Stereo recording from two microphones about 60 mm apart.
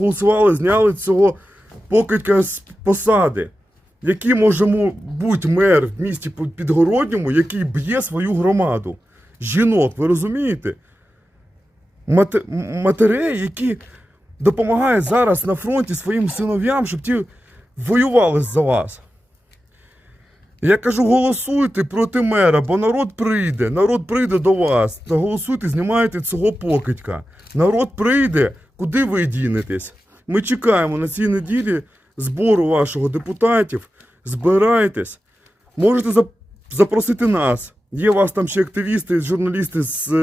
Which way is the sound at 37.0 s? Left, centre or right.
Right.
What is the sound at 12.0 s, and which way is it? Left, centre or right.
Speech, right.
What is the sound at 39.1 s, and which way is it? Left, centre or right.
Speech, right.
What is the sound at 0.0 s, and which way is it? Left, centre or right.
Speech, right.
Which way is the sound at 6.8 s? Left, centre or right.
Centre.